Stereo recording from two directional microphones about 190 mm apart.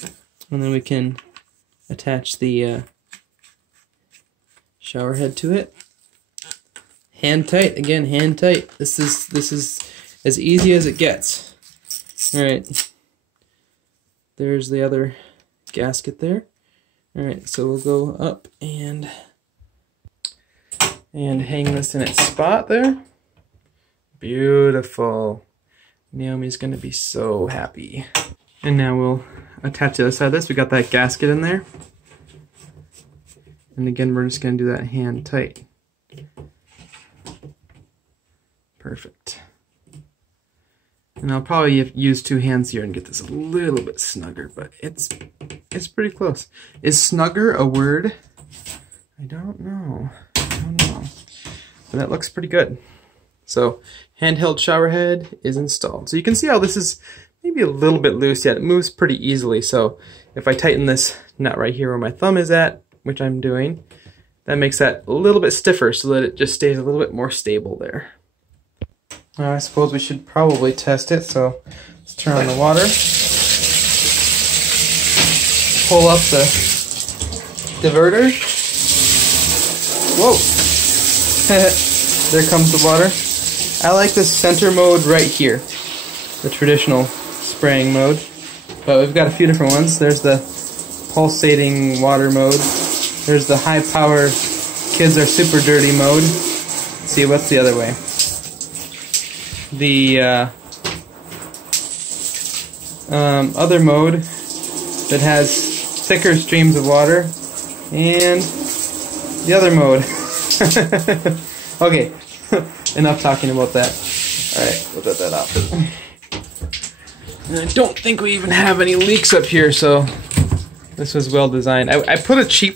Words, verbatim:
And then we can attach the uh, shower head to it. Hand tight, again, hand tight. This is this is as easy as it gets. Alright. There's the other gasket there. Alright, so we'll go up and and hang this in its spot there. Beautiful. Naomi's gonna be so happy. And now we'll attach the other side of this. We got that gasket in there. And again, we're just gonna do that hand tight. Perfect. And I'll probably use two hands here and get this a little bit snugger, but it's it's pretty close. Is snugger a word? I don't know. I don't know. But that looks pretty good. So, handheld shower head is installed. So you can see how this is maybe a little bit loose yet. It moves pretty easily. So if I tighten this nut right here where my thumb is at, which I'm doing, that makes that a little bit stiffer so that it just stays a little bit more stable there. Uh, I suppose we should probably test it, so let's turn on the water. Pull up the diverter. Whoa! There comes the water. I like this center mode right here, the traditional spraying mode, but we've got a few different ones. There's the pulsating water mode. There's the high power kids are super dirty mode. Let's see, what's the other way? The uh, um, other mode that has thicker streams of water, and the other mode. Okay, enough talking about that. Alright, we'll get that off. And I don't think we even have any leaks up here, so this was well designed. I, I put a cheap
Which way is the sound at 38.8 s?
10° right (ahead or behind).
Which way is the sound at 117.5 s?
30° right (ahead or behind).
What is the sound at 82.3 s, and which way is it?
Speech, 5° right (ahead or behind).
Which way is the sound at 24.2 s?
5° right (ahead or behind).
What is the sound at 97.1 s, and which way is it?
Speech, 15° right (ahead or behind).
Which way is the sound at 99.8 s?
10° right (ahead or behind).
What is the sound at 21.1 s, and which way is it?
Speech, 10° right (ahead or behind).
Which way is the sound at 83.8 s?
15° right (ahead or behind).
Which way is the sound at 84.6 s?
Centre (ahead or behind).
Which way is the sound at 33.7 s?
15° right (ahead or behind).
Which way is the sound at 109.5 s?
15° right (ahead or behind).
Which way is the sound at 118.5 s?
5° right (ahead or behind).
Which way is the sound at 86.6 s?
5° right (ahead or behind).